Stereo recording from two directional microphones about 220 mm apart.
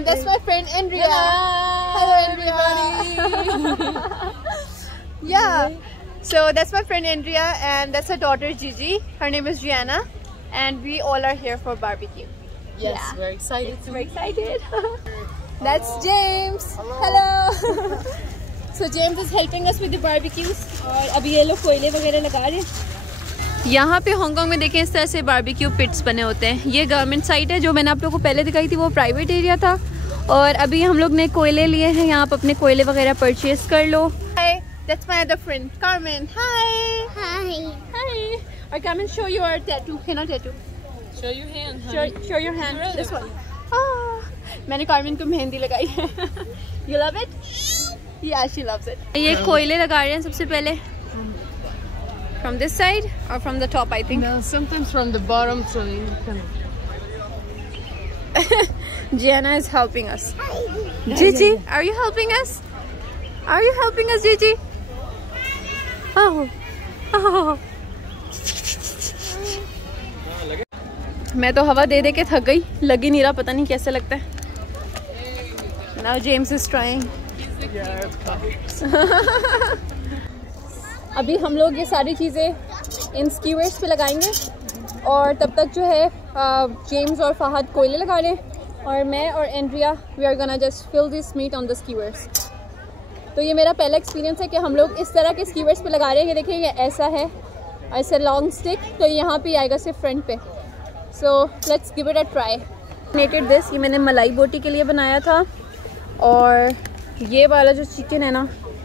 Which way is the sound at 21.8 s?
30° left (ahead or behind).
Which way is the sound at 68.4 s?
5° right (ahead or behind).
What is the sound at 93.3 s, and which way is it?
A woman's voice, 5° left (ahead or behind).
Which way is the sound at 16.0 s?
15° left (ahead or behind).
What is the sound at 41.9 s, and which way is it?
Speech, 5° left (ahead or behind).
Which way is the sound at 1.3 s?
20° right (ahead or behind).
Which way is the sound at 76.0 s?
10° left (ahead or behind).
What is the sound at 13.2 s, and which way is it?
A woman's voice, 20° right (ahead or behind).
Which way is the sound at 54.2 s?
40° left (ahead or behind).